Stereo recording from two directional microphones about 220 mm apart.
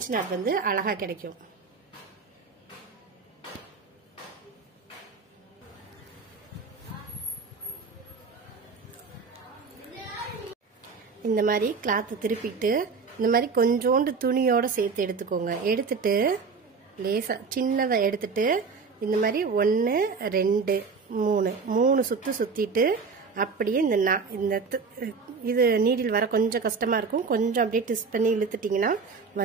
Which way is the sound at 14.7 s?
40° right (ahead or behind).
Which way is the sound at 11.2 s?
40° right (ahead or behind).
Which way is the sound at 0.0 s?
40° right (ahead or behind).